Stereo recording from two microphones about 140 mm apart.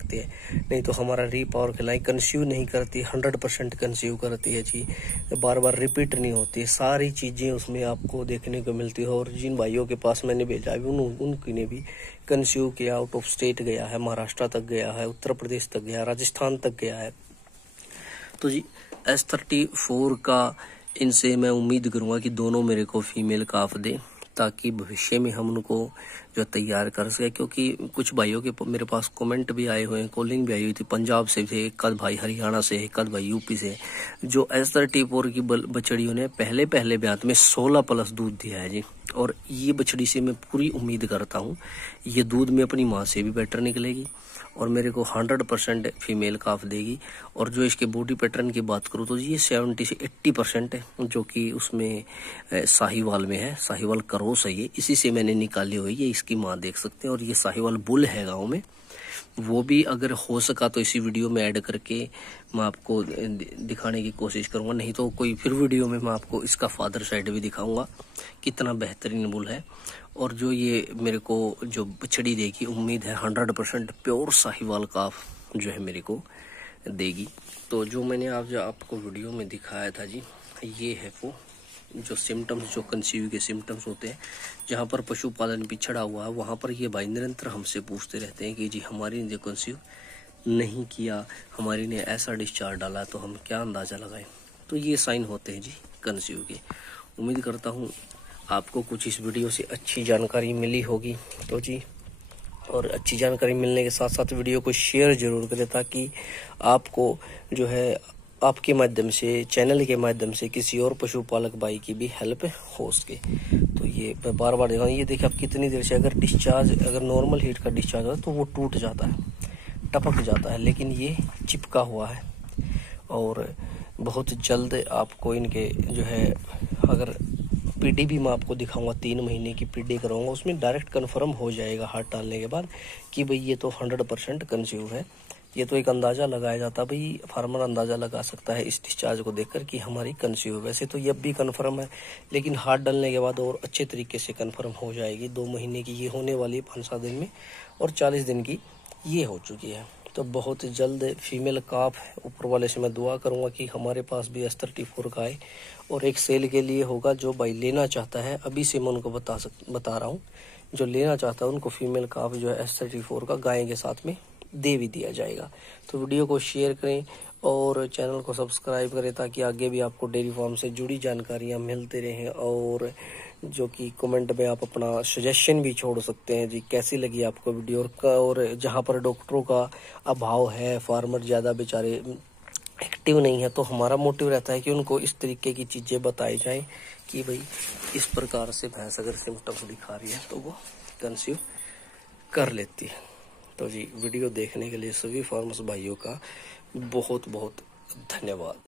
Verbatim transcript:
सकती है, नहीं तो हमारा रीपावर खिलाई कंज्यूम नहीं करती, हंड्रेड परसेंट कंज्यूम करती है जी, बार बार रिपीट नहीं होती, सारी चीज़ें उसमें आपको देखने को मिलती है। और जिन भाइयों के पास मैंने भेजा भी उन उनकी ने भी कंज्यूम किया, आउट ऑफ स्टेट गया है, महाराष्ट्र तक गया है, उत्तर प्रदेश तक गया, राजस्थान तक गया है। तो जी एस थर्टी फोर का इनसे मैं उम्मीद करूँगा कि दोनों मेरे को फीमेल काफ दें, ताकि भविष्य में हम उनको जो तैयार कर सके। क्योंकि कुछ भाइयों के मेरे पास कमेंट भी आए हुए हैं, कॉलिंग भी आई हुई थी, पंजाब से थे, एक आध भाई हरियाणा से, एक आध भाई यूपी से, जो एस थर्टी फोर की बछड़ियों ने पहले पहले ब्यात में सोलह प्लस दूध दिया है जी। और ये बछड़ी से मैं पूरी उम्मीद करता हूँ ये दूध में अपनी माँ से भी बेटर निकलेगी और मेरे को हंड्रेड परसेंट फीमेल काफ देगी। और जो इसके बॉडी पैटर्न की बात करूँ तो ये सेवेंटी से एट्टी परसेंट है, जो कि उसमें साहिवाल में है, साहिवाल क्रॉस है ये, इसी से मैंने निकाली हुई है, इसकी माँ देख सकते हैं। और ये साहिवाल बुल है गाँव में, वो भी अगर हो सका तो इसी वीडियो में ऐड करके मैं आपको दिखाने की कोशिश करूंगा, नहीं तो कोई फिर वीडियो में मैं आपको इसका फादर साइड भी दिखाऊंगा, कितना बेहतरीन बुल है। और जो ये मेरे को जो बछड़ी देगी, उम्मीद है हंड्रेड परसेंट प्योर साहिवाल काफ जो है मेरे को देगी। तो जो मैंने आप जो आपको वीडियो में दिखाया था जी, ये है वो जो सिम्टम्स, जो कंसीव के सिम्टम्स होते हैं, जहाँ पर पशुपालन पिछड़ा हुआ है, वहाँ पर ये भाई निरंतर हमसे पूछते रहते हैं कि जी हमारी ने कंसीव नहीं किया, हमारी ने ऐसा डिस्चार्ज डाला, तो हम क्या अंदाज़ा लगाएं। तो ये साइन होते हैं जी कंसीव के। उम्मीद करता हूँ आपको कुछ इस वीडियो से अच्छी जानकारी मिली होगी। तो जी, और अच्छी जानकारी मिलने के साथ साथ वीडियो को शेयर जरूर करें, ताकि आपको जो है आपके माध्यम से, चैनल के माध्यम से किसी और पशुपालक भाई की भी हेल्प हो सके। तो ये बार बार देखा, ये देखिए आप कितनी देर से, अगर डिस्चार्ज अगर नॉर्मल हीट का डिस्चार्ज हो तो वो टूट जाता है, टपक जाता है, लेकिन ये चिपका हुआ है। और बहुत जल्द आपको इनके जो है, अगर पीडी भी मैं आपको दिखाऊंगा, तीन महीने की पीडी कराऊंगा, उसमें डायरेक्ट कन्फर्म हो जाएगा हाथ डालने के बाद कि भाई ये तो हंड्रेड परसेंट कंसीव है। ये तो एक अंदाज़ा लगाया जाता है, भाई फार्मर अंदाज़ा लगा सकता है इस डिस्चार्ज को देखकर कि हमारी कंसीव है। वैसे तो ये अब भी कन्फर्म है, लेकिन हाथ डालने के बाद और अच्छे तरीके से कन्फर्म हो जाएगी। दो महीने की ये होने वाली है पाँच सात दिन में, और चालीस दिन की ये हो चुकी है। तो बहुत जल्द फीमेल काफ है, ऊपर वाले से मैं दुआ करूँगा कि हमारे पास भी एस थर्टी फोर का आए और एक सेल के लिए होगा। जो भाई लेना चाहता है, अभी से मैं उनको बता सक बता रहा हूँ, जो लेना चाहता है उनको फीमेल काफ जो है एस थर्टी फोर का गाय के साथ में दे भी दिया जाएगा। तो वीडियो को शेयर करें और चैनल को सब्सक्राइब करें, ताकि आगे भी आपको डेयरी फार्म से जुड़ी जानकारियां मिलते रहें। और जो कि कमेंट में आप अपना सजेशन भी छोड़ सकते हैं जी, कैसी लगी आपको वीडियो। और जहां पर डॉक्टरों का अभाव है, फार्मर ज़्यादा बेचारे एक्टिव नहीं है, तो हमारा मोटिव रहता है कि उनको इस तरीके की चीज़ें बताई जाएँ कि भाई इस प्रकार से भैंस अगर सिम्टम्स दिखा रही है तो वो कंसीव कर लेती है। तो जी, वीडियो देखने के लिए सभी फार्मर्स भाइयों का बहुत बहुत धन्यवाद।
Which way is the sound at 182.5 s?
10° right (ahead or behind).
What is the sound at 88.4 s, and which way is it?
A man's voice, 5° right (ahead or behind).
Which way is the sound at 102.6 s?
15° left (ahead or behind).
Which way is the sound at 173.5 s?
15° right (ahead or behind).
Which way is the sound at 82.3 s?
5° right (ahead or behind).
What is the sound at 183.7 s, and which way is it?
Speech, 20° right (ahead or behind).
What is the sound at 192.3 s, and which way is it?
Speech, 5° right (ahead or behind).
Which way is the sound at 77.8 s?
5° right (ahead or behind).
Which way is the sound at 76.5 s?
10° right (ahead or behind).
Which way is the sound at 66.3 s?
15° right (ahead or behind).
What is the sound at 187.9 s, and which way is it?
Speech, 10° right (ahead or behind).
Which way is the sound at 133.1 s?
5° right (ahead or behind).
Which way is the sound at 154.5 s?
5° right (ahead or behind).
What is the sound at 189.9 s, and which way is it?
Speech, 10° right (ahead or behind).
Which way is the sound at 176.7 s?
15° right (ahead or behind).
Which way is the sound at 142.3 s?
Centre (ahead or behind).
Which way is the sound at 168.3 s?
15° right (ahead or behind).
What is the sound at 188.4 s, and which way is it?
Speech, 20° right (ahead or behind).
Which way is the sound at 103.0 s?
5° right (ahead or behind).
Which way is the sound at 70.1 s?
5° right (ahead or behind).